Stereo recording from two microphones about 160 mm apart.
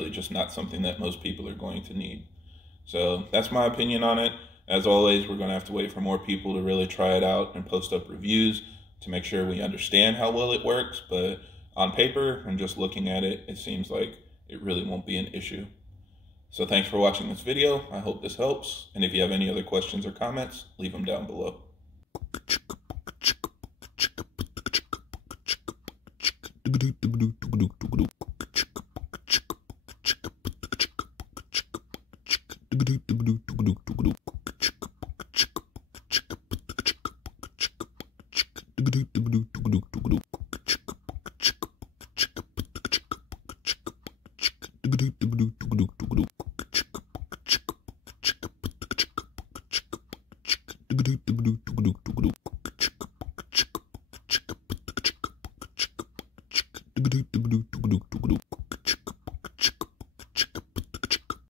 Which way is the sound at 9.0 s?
5° right (ahead or behind).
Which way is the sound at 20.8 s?
5° right (ahead or behind).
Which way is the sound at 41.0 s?
40° left (ahead or behind).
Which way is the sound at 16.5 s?
5° right (ahead or behind).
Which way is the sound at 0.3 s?
5° right (ahead or behind).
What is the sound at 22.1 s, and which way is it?
Beatboxing, 40° left (ahead or behind).